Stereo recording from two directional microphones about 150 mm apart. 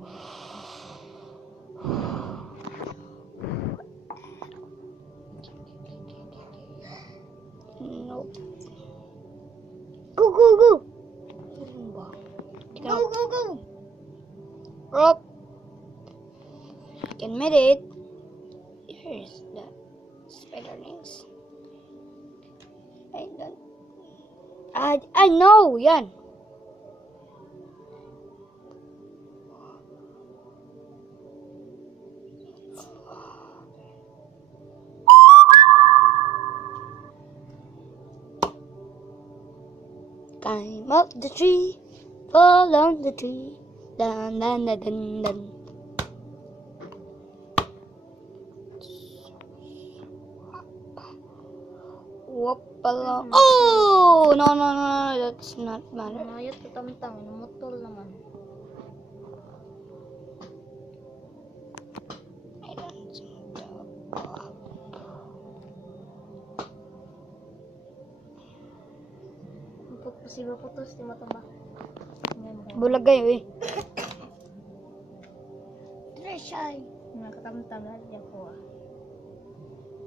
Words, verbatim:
Nope. Go, go, go. Go, go, go. Up. Can made it. Here's the spiderlings. I don't. I I know. Yan. Climb up the tree, fall on the tree, dun dun dun dun dun. Whoopala. Oh no no no, that's not matter. Mayat tamtang, namutol naman. I don't see the Siba putus di mata ba? Bulag kayo eh. Treshay. Mga katamtam na diyan ko ah.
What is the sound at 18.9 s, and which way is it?
Music, centre (ahead or behind).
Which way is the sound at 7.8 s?
Centre (ahead or behind).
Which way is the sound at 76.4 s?
10° left (ahead or behind).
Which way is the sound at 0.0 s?
Centre (ahead or behind).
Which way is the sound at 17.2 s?
5° left (ahead or behind).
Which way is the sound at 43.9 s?
5° left (ahead or behind).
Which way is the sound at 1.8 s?
Centre (ahead or behind).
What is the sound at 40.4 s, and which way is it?
Speech, 10° left (ahead or behind).